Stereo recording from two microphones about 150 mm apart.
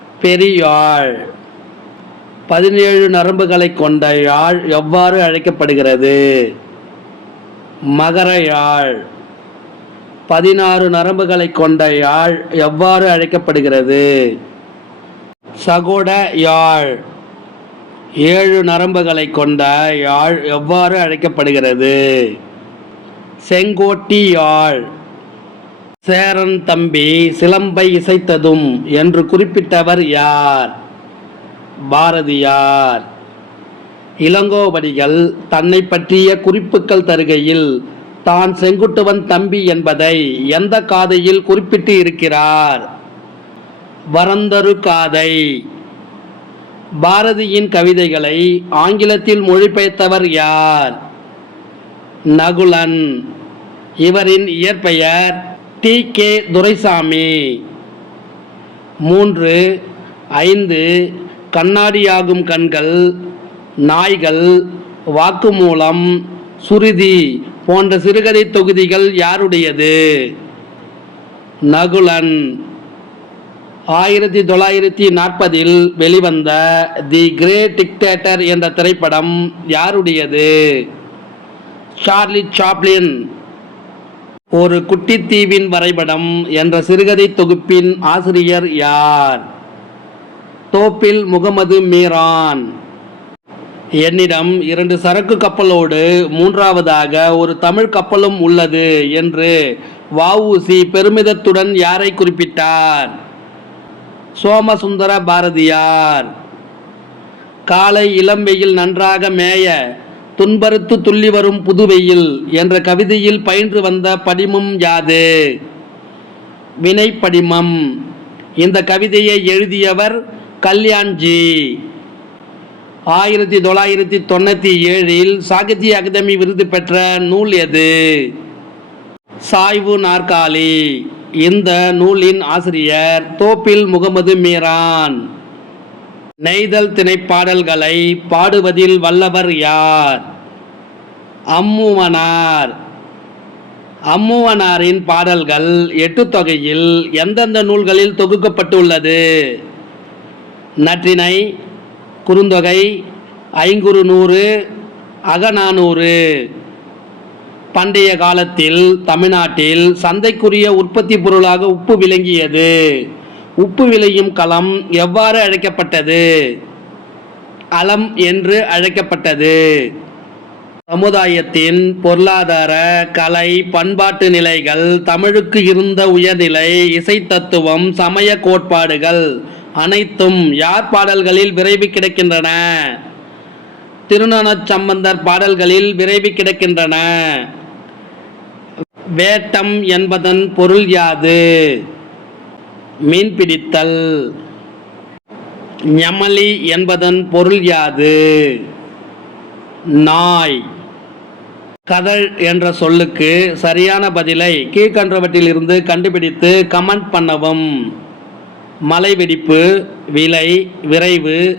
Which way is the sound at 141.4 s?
40° left (ahead or behind).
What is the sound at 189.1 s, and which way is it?
A man's voice, 45° left (ahead or behind).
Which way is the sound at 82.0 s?
40° left (ahead or behind).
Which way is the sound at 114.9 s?
45° left (ahead or behind).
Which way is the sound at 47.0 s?
45° left (ahead or behind).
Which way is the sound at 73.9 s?
40° left (ahead or behind).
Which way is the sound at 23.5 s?
45° left (ahead or behind).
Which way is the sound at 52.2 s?
35° left (ahead or behind).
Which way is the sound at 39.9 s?
45° left (ahead or behind).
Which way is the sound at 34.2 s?
45° left (ahead or behind).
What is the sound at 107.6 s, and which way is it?
A man's voice, 45° left (ahead or behind).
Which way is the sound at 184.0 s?
45° left (ahead or behind).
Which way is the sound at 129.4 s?
45° left (ahead or behind).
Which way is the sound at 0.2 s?
45° left (ahead or behind).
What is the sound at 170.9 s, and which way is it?
A man's voice, 45° left (ahead or behind).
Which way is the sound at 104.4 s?
40° left (ahead or behind).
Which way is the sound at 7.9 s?
45° left (ahead or behind).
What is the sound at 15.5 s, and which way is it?
A man's voice, 40° left (ahead or behind).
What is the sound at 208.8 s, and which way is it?
A man's voice, 40° left (ahead or behind).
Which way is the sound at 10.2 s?
40° left (ahead or behind).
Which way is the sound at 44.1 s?
45° left (ahead or behind).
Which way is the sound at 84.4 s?
45° left (ahead or behind).